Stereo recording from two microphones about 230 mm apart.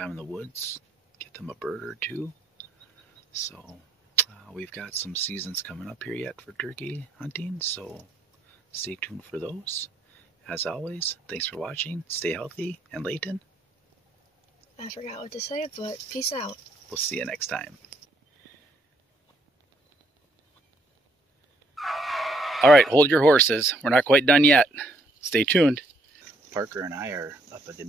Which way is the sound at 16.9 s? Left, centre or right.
Centre.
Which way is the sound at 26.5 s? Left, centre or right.
Centre.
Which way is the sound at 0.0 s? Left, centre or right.
Centre.